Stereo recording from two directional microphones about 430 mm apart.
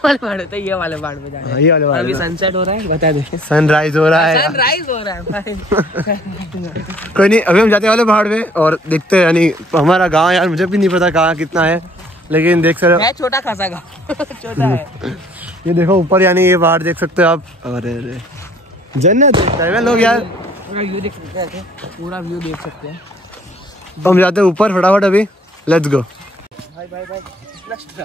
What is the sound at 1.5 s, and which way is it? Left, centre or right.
Speech, left.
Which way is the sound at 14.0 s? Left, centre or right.
Centre.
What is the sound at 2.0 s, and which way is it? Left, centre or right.
Speech, centre.